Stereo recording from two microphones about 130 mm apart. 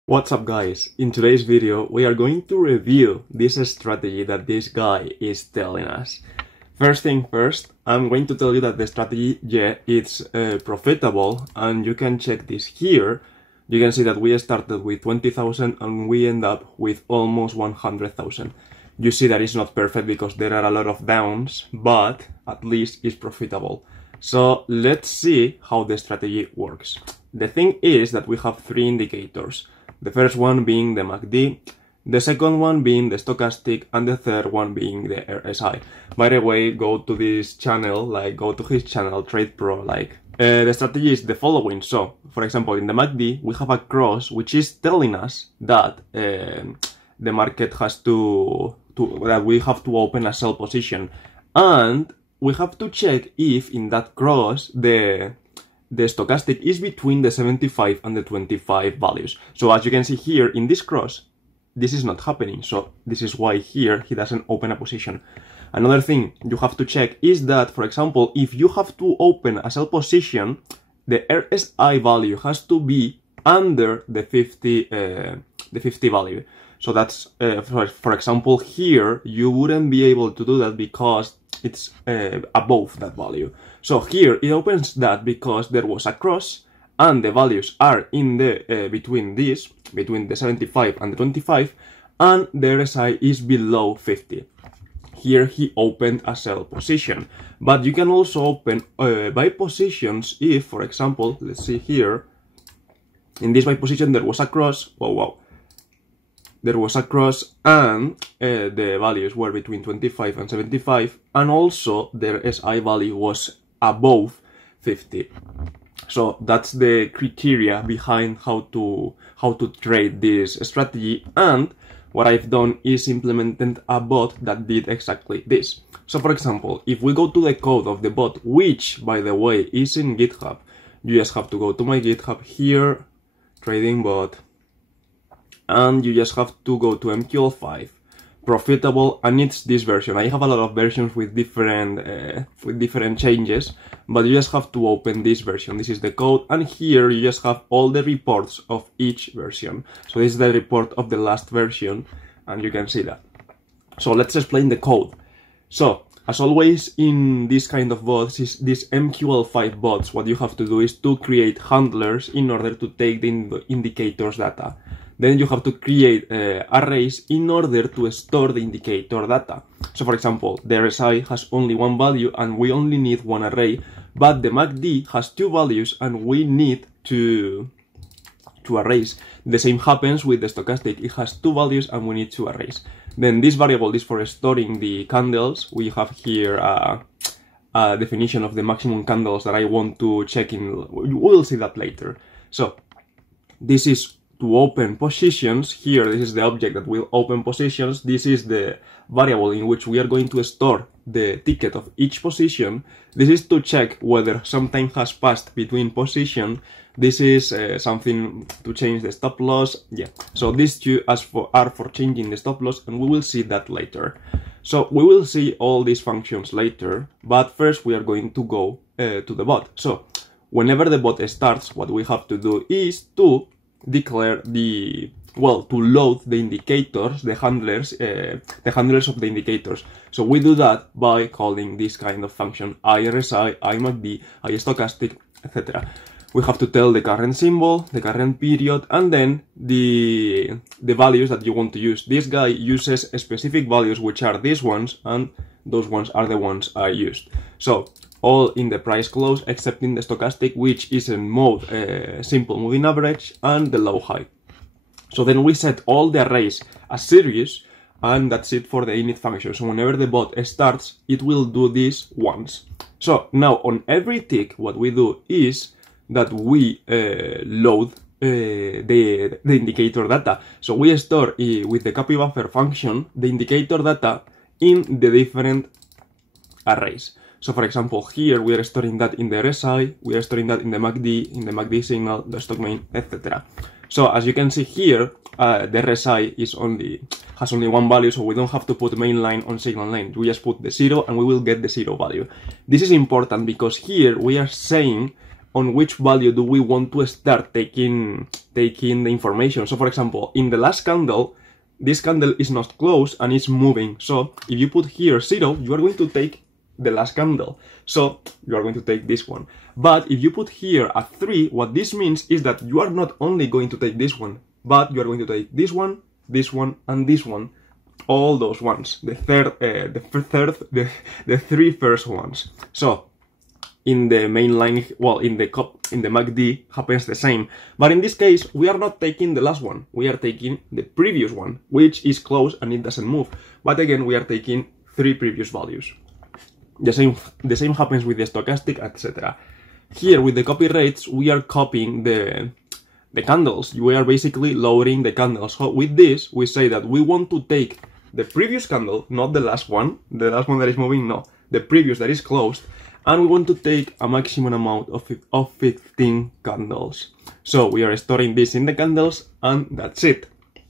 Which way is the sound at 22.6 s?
40° left (ahead or behind).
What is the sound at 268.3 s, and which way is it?
Speech, 45° right (ahead or behind).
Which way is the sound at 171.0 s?
40° left (ahead or behind).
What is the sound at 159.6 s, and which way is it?
Speech, 45° left (ahead or behind).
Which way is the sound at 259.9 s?
45° left (ahead or behind).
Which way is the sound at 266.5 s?
45° right (ahead or behind).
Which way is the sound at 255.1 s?
50° left (ahead or behind).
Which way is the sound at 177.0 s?
40° left (ahead or behind).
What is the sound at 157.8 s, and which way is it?
Speech, 45° left (ahead or behind).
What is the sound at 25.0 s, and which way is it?
Speech, 45° left (ahead or behind).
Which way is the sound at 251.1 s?
45° right (ahead or behind).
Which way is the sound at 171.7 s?
45° right (ahead or behind).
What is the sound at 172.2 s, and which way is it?
Speech, 55° right (ahead or behind).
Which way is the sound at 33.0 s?
40° left (ahead or behind).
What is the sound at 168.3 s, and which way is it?
Speech, 20° left (ahead or behind).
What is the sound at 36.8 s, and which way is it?
Speech, 20° left (ahead or behind).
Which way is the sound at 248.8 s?
25° left (ahead or behind).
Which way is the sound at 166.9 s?
45° left (ahead or behind).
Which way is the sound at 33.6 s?
30° left (ahead or behind).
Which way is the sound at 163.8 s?
25° left (ahead or behind).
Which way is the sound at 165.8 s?
45° right (ahead or behind).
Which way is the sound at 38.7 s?
40° left (ahead or behind).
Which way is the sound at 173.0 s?
45° right (ahead or behind).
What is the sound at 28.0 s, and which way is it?
Speech, 45° left (ahead or behind).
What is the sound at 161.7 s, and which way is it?
Speech, 30° left (ahead or behind).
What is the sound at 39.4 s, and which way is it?
Speech, 30° left (ahead or behind).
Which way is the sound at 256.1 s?
35° left (ahead or behind).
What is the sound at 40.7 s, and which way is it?
Speech, 40° left (ahead or behind).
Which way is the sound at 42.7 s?
30° left (ahead or behind).